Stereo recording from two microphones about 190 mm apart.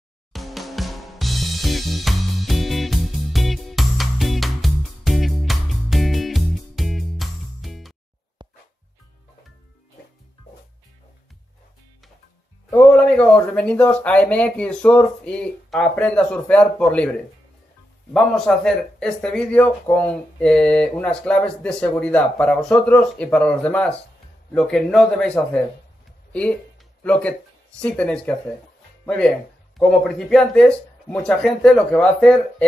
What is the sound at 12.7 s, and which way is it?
Speech, 5° left (ahead or behind).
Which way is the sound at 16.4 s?
5° left (ahead or behind).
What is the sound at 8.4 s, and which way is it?
Music, 25° right (ahead or behind).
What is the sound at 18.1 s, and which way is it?
Speech, centre (ahead or behind).